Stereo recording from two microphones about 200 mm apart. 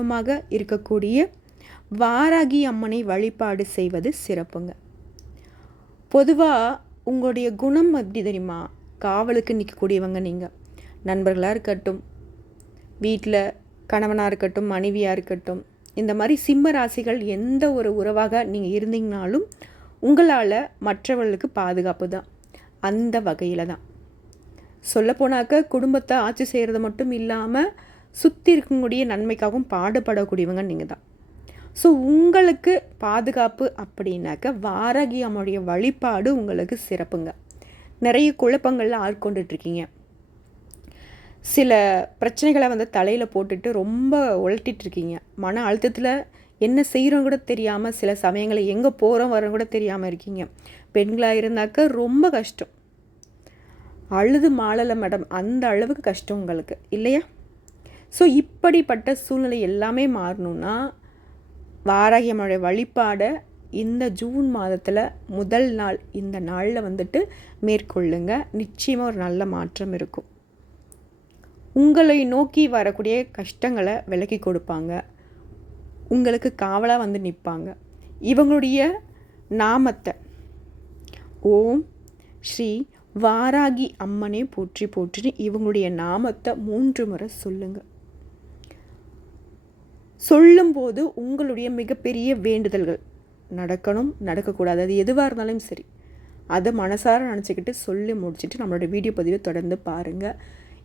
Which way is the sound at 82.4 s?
5° left (ahead or behind).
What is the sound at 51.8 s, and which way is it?
Speech, 55° left (ahead or behind).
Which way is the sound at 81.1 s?
5° left (ahead or behind).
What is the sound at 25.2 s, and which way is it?
A woman's voice, 10° left (ahead or behind).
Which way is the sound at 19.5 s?
10° left (ahead or behind).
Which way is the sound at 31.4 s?
10° left (ahead or behind).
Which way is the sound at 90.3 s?
10° left (ahead or behind).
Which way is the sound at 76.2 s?
Centre (ahead or behind).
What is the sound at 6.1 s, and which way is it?
A woman's voice, centre (ahead or behind).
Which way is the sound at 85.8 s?
10° left (ahead or behind).